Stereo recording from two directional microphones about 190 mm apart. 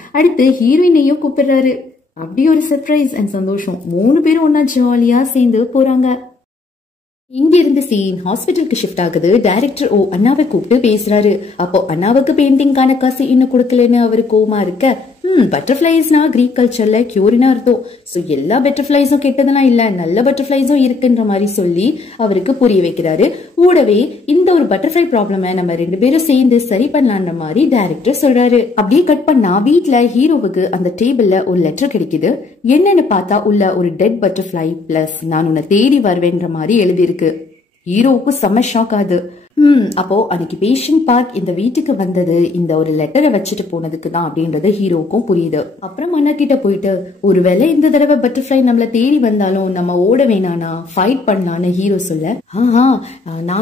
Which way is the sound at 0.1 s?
45° left (ahead or behind).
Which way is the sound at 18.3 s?
35° left (ahead or behind).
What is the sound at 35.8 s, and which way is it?
Speech, 40° left (ahead or behind).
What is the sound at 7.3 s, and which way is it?
A woman's voice, 35° left (ahead or behind).